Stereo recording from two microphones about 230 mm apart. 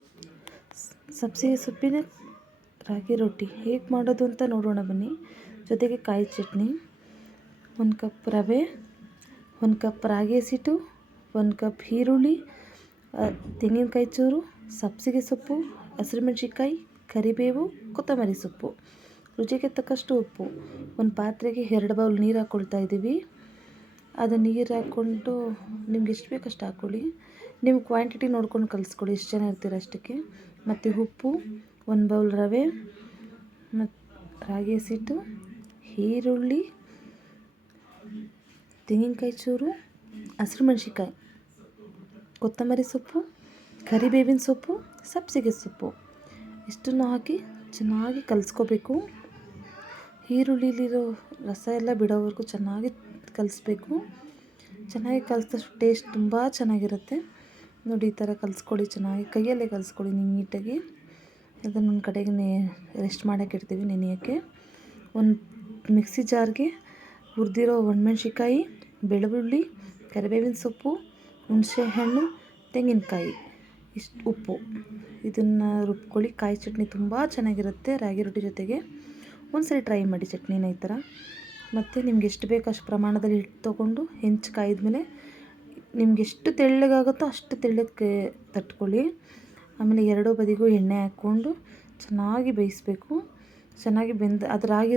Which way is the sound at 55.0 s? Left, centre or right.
Centre.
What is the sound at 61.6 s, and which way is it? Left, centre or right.
Speech, centre.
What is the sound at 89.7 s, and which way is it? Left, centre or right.
Speech, centre.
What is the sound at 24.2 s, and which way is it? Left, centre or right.
Speech, centre.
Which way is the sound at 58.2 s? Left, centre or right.
Centre.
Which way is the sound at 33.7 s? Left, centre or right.
Centre.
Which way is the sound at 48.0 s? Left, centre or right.
Centre.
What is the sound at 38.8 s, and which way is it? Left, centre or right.
Speech, centre.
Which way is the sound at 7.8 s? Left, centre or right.
Centre.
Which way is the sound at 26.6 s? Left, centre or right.
Centre.